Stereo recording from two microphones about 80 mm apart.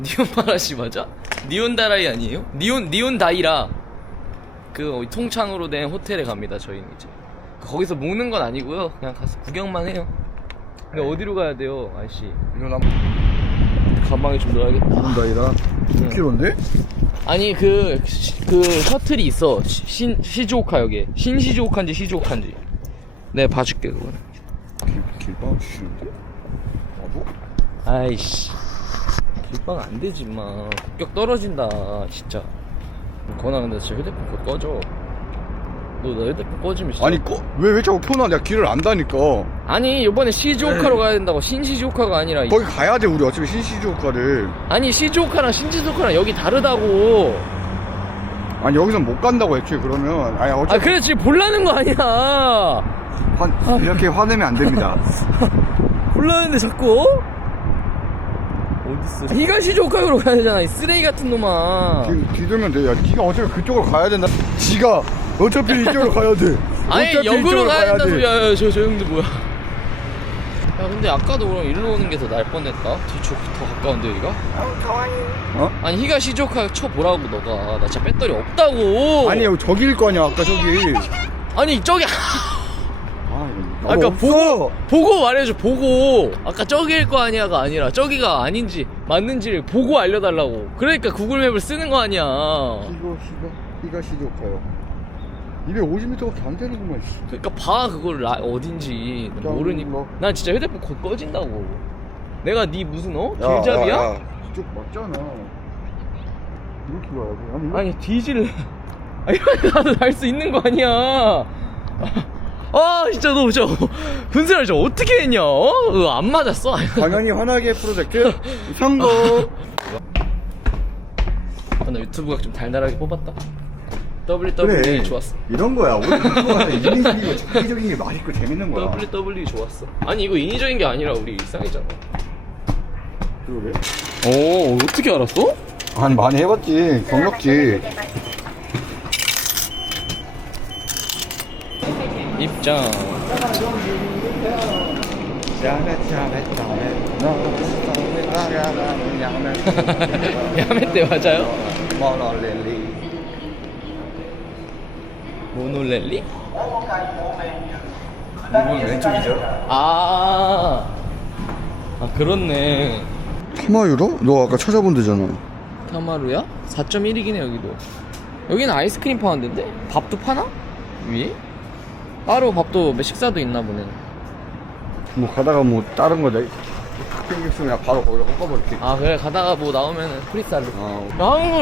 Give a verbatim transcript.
니온바라시 맞아? 니온다라이 아니에요? 니온 니온다이라 그 통창으로 된 호텔에 갑니다. 저희는 이제 거기서 먹는 건 아니고요. 그냥 가서 구경만 해요. 근데 어디로 가야 돼요, 아저씨? 이건 한번 가방에 좀 넣어야겠다. 니온다이라 십 킬로미터인데? 아니 그 그 셔틀이 있어. 신 시즈오카역에 신시즈오카인지 시즈오카인지. 네 봐줄게 그거는. 길 길빵 주시는데? 나도? 아이씨. 길빵 안 되지 마. 급격 떨어진다 진짜. 건아 근데 진짜 휴대폰 곧 꺼져. 너 나 휴대폰 꺼지면 진짜. 아니 꺼 왜 왜 자꾸 켜놔? 내가 길을 안다니까. 아니 이번에 시즈오카로 가야 된다고. 신시즈오카가 아니라 거기 가야 돼 우리 어차피 신시즈오카를. 아니 시즈오카랑 신시즈오카랑 여기 다르다고. 아니 여기선 못 간다고 애초에 그러면. 아니 어차피. 아 그래 지금 볼라는 거 아니야. 화, 이렇게 화내면 안 됩니다. 볼라는데 자꾸. 어딨어? 니가 시즈오카로 가야 되잖아 이 쓰레기 같은 놈아. 뒤, 뒤돌면 돼. 야 니가 어차피 그쪽으로 가야 된다. 지가 어차피 이쪽으로 가야 돼. 아니 역으로 가야 된다 소리야. 저, 저 형들 뭐야. 야 근데 아까도 그럼 일로 오는 게 더 나을 뻔했다. 뒤쪽 더 가까운데 여기가? 어 가와이. 어? 아니 히가 시즈오카 쳐보라고 너가. 나 진짜 배터리 없다고. 아니 여기 저기일 거 아니야 아까 저기. 아니 저기 아, 아까 보고 보고 말해줘. 보고 아까 저기일 거 아니야가 아니라 저기가 아닌지 맞는지를 보고 알려달라고. 그러니까 구글맵을 쓰는 거 아니야. 이거 히가 히가 시즈오카요. 이백오십 미터밖에 안 되는구만. 그러니까 봐 그걸 라, 어딘지 모르니까. 난 진짜 휴대폰 곧 꺼진다고. 내가 니 무슨 어? 길잡이야? 이쪽 맞잖아. 이렇게 가야 돼. 아니, 아니 뒤질래. 아 이렇게 가도 갈 수 있는 거 아니야. 아 진짜 너 진짜 군생활 진짜 어떻게 했냐? 어? 안 맞았어? 당연히 환하게 프로젝트 성공. 아, 나 유튜브가 좀 달달하게 뽑았다. 더블유 더블유 이 그래, 좋았어. 이런 거야. 우리 유튜브가 인위적이고 창의적인 게 맛있고 재밌는 거야. 더블유 더블유 이 좋았어. 아니 이거 인위적인 게 아니라 우리 일상이잖아. 그러게. 오 어떻게 알았어? 아니 많이 해봤지. 경력지. 입장. 야메떼 맞아요? 모노렐리. 모노렐리? 이건 왼쪽이죠? 아, 아 그렇네. 타마유로? 너 아까 찾아본 데잖아. 타마루야? 사 점 일이긴 해 여기도. 여기는 아이스크림 파는 데인데? 밥도 파나? 위에? 따로 밥도 식사도 있나 보네. 뭐 가다가 뭐 다른 거 내 탁 땡겼으면 그냥 바로 거기로 꺾어버릴게. 아 그래 가다가 뭐 나오면은 프리스타일로. 아, 한국을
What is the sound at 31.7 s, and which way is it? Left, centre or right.
Speech, centre.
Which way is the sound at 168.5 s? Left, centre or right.
Left.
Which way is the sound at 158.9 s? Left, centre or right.
Centre.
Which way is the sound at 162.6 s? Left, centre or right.
Left.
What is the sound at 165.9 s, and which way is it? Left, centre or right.
Speech, left.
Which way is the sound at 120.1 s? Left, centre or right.
Right.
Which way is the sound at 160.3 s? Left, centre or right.
Left.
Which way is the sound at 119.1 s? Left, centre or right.
Centre.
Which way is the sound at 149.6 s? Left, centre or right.
Centre.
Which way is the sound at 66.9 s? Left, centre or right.
Centre.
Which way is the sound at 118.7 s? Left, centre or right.
Centre.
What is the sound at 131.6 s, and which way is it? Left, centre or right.
Speech, right.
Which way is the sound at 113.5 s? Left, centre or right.
Centre.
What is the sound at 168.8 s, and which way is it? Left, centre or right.
Speech, left.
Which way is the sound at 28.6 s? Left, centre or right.
Right.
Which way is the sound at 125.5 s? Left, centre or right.
Right.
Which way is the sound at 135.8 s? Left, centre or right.
Centre.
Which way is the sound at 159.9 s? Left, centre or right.
Left.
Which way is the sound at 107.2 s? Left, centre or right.
Centre.